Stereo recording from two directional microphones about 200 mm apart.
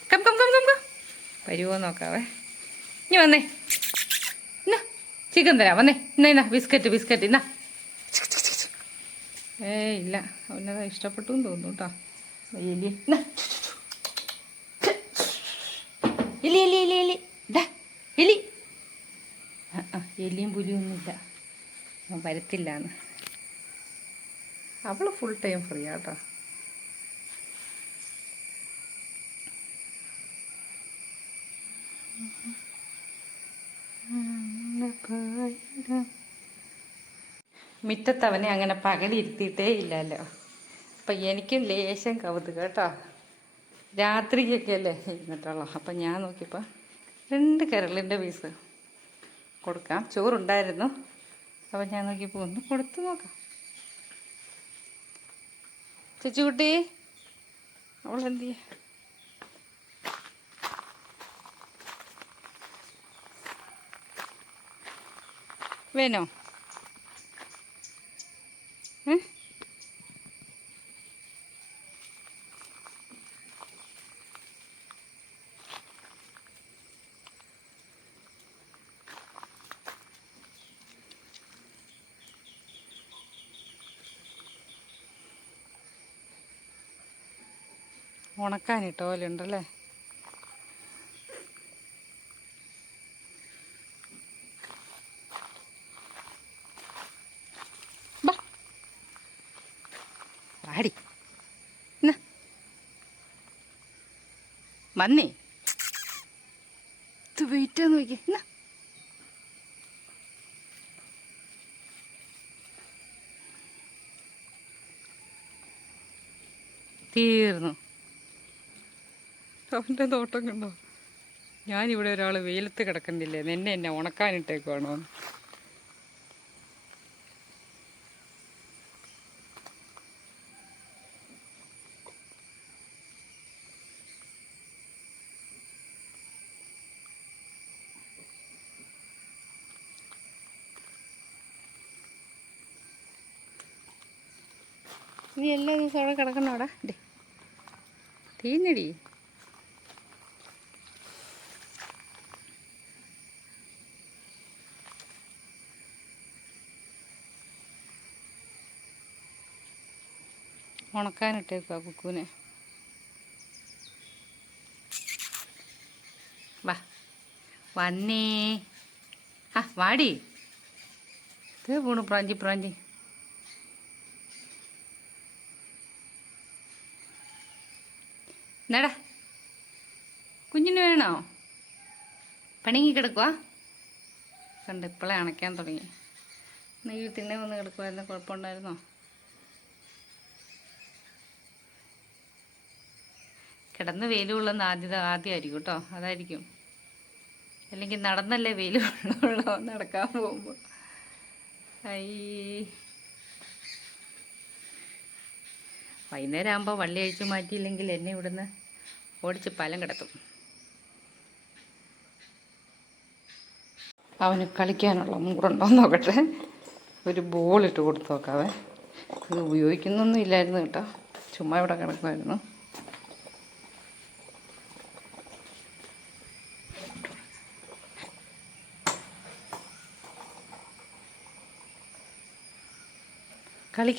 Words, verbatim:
Come come come come come വരുമോ നോക്കാവേ. ഇനി വന്നേ, എന്നാ ചിക്കൻ തരാം, വന്നേ. ഇന്നാ ഇന്നാ ബിസ്ക്കറ്റ് ബിസ്ക്കറ്റ് ഇന്നാ. ഏയ് ഇല്ല, അവനതാ ഇഷ്ടപ്പെട്ടു എന്ന് തോന്നുന്നു കേട്ടോ. എലി എലി എലി എലി എലി ഇതാ എലി. ആ ആ എലിയും പുലിയൊന്നുമില്ല, അവൻ വരത്തില്ലാന്ന്. അവൾ ഫുൾ ടൈം ഫ്രീ ആട്ടോ. മിറ്റത്തവനെ അങ്ങനെ പകലിരുത്തിയിട്ടേ ഇല്ലല്ലോ. അപ്പം എനിക്കും ലേശം കൗതുകം കേട്ടോ. രാത്രിക്കൊക്കെ അല്ലേ ഇരുന്നിട്ടുള്ളൂ. അപ്പം ഞാൻ നോക്കിയപ്പോൾ രണ്ട് കരളിൻ്റെ പീസ് കൊടുക്കാം, ചോറുണ്ടായിരുന്നു. അപ്പം ഞാൻ നോക്കിയപ്പോൾ ഒന്ന് കൊടുത്തു നോക്കാം. ചേച്ചിക്കുട്ടി അവളെന്ത് ചെയ്യാ? വേണോ? ഏ ഉണക്കാനിട്ട പോലെ ഉണ്ടല്ലേ. ആടി വന്നേ, ഇത് വെയിറ്റാന്ന് നോക്കി. തീർന്നു അവൻ്റെ തോട്ടം കണ്ടോ. ഞാനിവിടെ ഒരാൾ വെയിലത്ത് കിടക്കുന്നില്ലേ, നിന്നെ എന്നെ ഉണക്കാനിട്ടേക്കുവാണോ? നീ എല്ലാ ദിവസവും അവിടെ കിടക്കണോടാ? ഡേ തീന്നടി. ഉണക്കാനിട്ടേക്കുക കുക്കുവിനെ. വാ വന്നേ, ആ വാടി. ഇത് പോണു പ്രാഞ്ചി പ്രാഞ്ചി. എന്നാടാ കുഞ്ഞിന് വേണോ? പണിങ്ങി കിടക്കുക കണ്ട് ഇപ്പോഴേ അണയ്ക്കാൻ തുടങ്ങി. നെയ്യ് തിന്നെ വന്ന് കിടക്കുമായിരുന്നു, കുഴപ്പമുണ്ടായിരുന്നോ? കിടന്ന് വെയിൽ കൊള്ളുന്ന ആദ്യത ആദ്യമായിരിക്കും കേട്ടോ, അതായിരിക്കും. അല്ലെങ്കിൽ നടന്നല്ലേ വെയിൽ കൊള്ളുള്ളൂ നടക്കാൻ പോകുമ്പോൾ. ഐ വൈകുന്നേരം ആകുമ്പോൾ വള്ളി അഴിച്ച് മാറ്റിയില്ലെങ്കിൽ എന്നെ ഇവിടുന്ന് ഓടിച്ച് പലം കിടത്തും. അവന് കളിക്കാനുള്ള മൂടുണ്ടോ നോക്കട്ടെ. ഒരു ബോളിട്ട് കൊടുത്ത് നോക്കാവേ. ഇത് ഉപയോഗിക്കുന്നൊന്നും ഇല്ലായിരുന്നു കേട്ടോ, ചുമ്മാ ഇവിടെ കിടക്കുമായിരുന്നു. കളിക്ക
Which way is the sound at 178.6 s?
Centre (ahead or behind).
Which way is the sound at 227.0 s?
Centre (ahead or behind).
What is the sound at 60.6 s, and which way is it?
Walk, centre (ahead or behind).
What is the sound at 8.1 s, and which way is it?
Owl, 15° right (ahead or behind).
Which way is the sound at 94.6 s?
15° right (ahead or behind).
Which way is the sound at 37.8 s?
5° right (ahead or behind).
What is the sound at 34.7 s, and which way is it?
Humming, 5° left (ahead or behind).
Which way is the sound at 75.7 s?
Centre (ahead or behind).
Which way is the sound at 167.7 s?
Centre (ahead or behind).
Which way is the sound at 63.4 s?
Centre (ahead or behind).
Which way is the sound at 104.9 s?
10° right (ahead or behind).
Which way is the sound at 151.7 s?
5° left (ahead or behind).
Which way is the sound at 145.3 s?
35° right (ahead or behind).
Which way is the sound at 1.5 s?
Centre (ahead or behind).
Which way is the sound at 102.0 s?
15° right (ahead or behind).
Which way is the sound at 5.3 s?
5° right (ahead or behind).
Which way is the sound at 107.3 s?
10° right (ahead or behind).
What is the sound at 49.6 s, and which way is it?
Speech, 5° right (ahead or behind).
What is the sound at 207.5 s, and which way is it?
Speech, 10° right (ahead or behind).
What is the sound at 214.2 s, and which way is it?
A woman's voice, centre (ahead or behind).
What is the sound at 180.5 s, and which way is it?
Frog, 10° left (ahead or behind).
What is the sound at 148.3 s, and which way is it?
Speech, 15° right (ahead or behind).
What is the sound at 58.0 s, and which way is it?
Speech, 5° right (ahead or behind).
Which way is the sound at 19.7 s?
5° right (ahead or behind).